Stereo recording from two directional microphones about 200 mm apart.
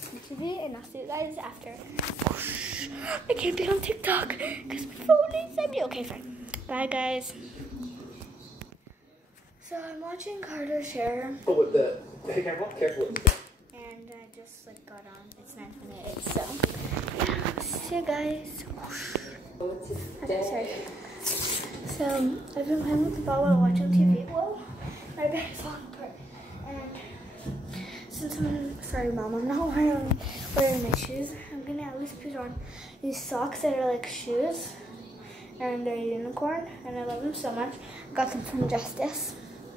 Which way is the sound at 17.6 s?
Centre (ahead or behind).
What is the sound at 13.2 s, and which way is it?
Speech, 45° left (ahead or behind).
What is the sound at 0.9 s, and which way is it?
A child's voice, 15° right (ahead or behind).